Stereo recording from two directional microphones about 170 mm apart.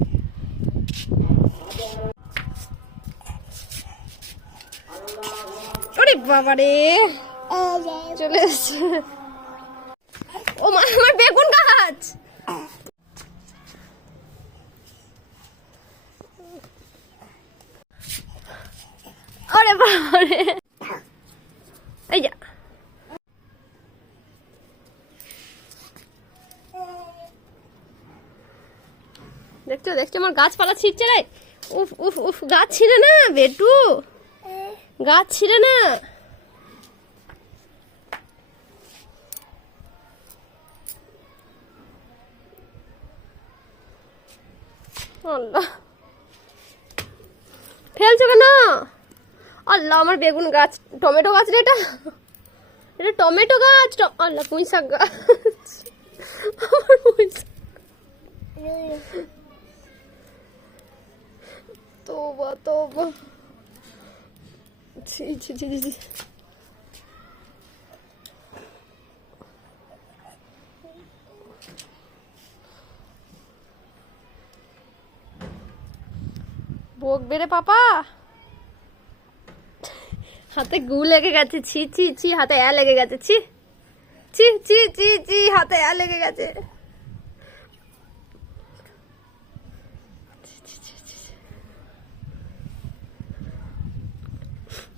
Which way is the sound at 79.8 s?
25° left (ahead or behind).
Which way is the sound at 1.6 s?
55° left (ahead or behind).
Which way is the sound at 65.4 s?
40° left (ahead or behind).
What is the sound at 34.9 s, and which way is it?
A woman's voice, 30° left (ahead or behind).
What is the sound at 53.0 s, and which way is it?
Speech, 25° left (ahead or behind).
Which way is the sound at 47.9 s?
10° left (ahead or behind).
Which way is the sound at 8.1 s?
20° left (ahead or behind).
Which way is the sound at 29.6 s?
15° left (ahead or behind).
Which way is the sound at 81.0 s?
20° left (ahead or behind).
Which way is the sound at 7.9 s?
5° right (ahead or behind).